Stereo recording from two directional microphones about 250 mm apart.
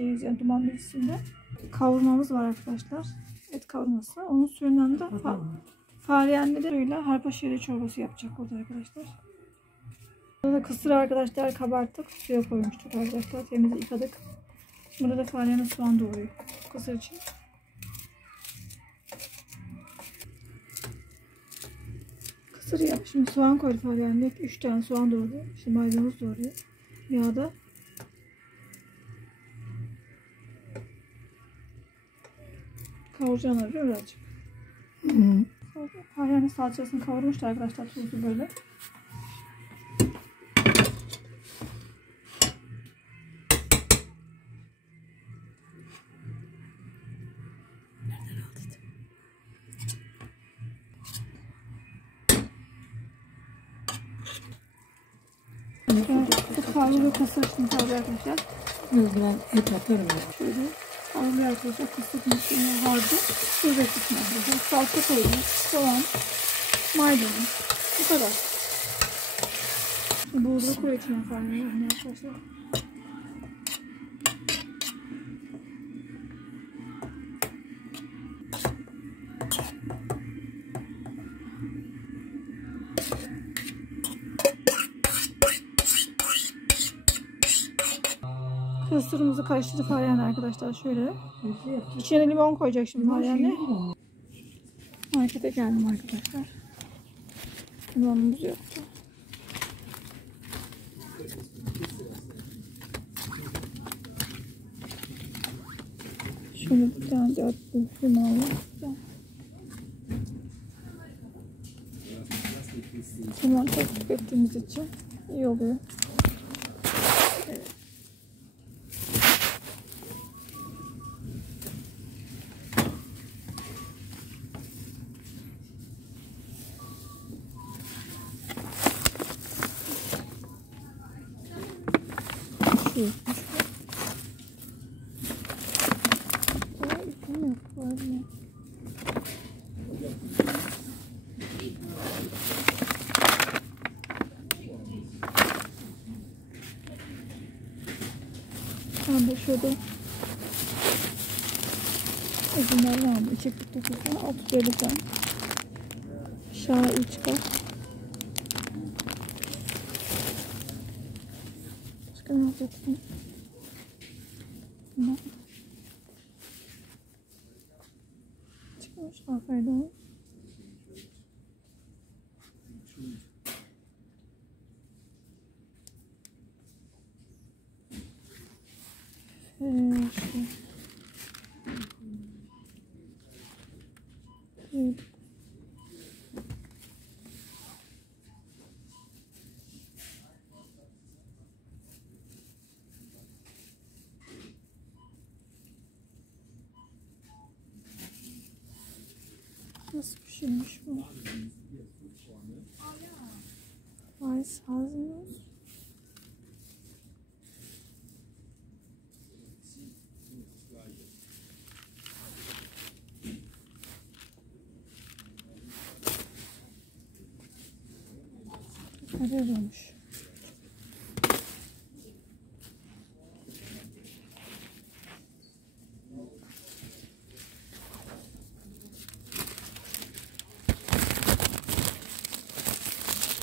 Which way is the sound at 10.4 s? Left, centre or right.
Centre.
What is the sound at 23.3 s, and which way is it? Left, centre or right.
Speech, centre.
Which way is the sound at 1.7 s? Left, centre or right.
Centre.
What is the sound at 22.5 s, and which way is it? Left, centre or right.
Speech, centre.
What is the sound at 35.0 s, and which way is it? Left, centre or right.
Speech, left.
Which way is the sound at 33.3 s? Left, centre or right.
Centre.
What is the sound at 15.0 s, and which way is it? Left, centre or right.
Speech, centre.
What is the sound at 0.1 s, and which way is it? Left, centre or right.
A woman's voice, centre.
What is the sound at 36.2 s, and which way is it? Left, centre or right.
A woman's voice, centre.